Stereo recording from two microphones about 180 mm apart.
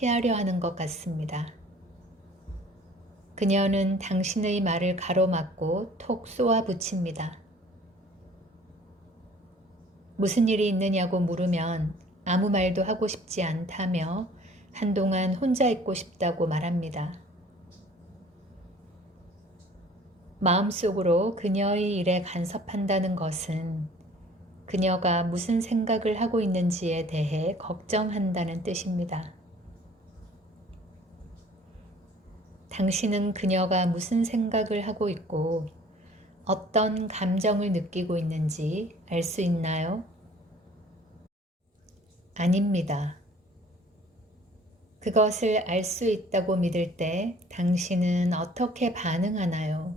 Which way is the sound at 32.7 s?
35° right (ahead or behind).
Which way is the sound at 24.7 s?
35° right (ahead or behind).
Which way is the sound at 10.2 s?
40° right (ahead or behind).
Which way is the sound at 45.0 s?
40° right (ahead or behind).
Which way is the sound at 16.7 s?
40° right (ahead or behind).